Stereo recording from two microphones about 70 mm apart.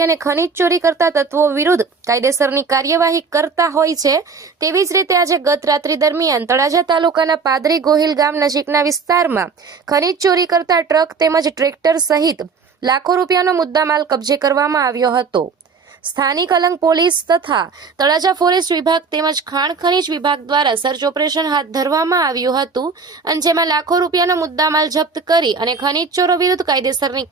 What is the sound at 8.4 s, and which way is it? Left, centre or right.
A woman's voice, right.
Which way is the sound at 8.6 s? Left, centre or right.
Right.